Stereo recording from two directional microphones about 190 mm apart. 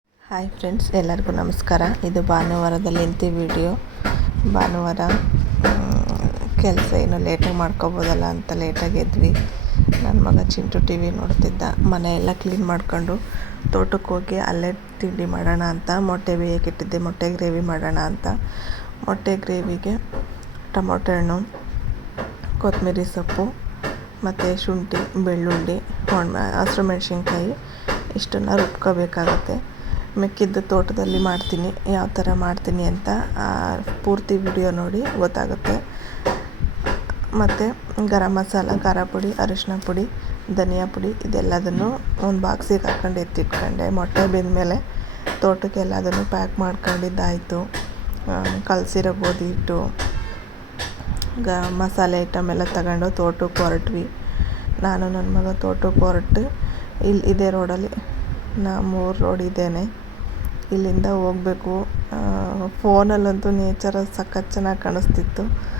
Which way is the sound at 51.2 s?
15° right (ahead or behind).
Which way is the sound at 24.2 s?
20° right (ahead or behind).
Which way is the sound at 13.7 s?
10° right (ahead or behind).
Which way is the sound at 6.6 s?
15° right (ahead or behind).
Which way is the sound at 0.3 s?
35° right (ahead or behind).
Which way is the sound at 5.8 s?
10° right (ahead or behind).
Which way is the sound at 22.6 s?
20° right (ahead or behind).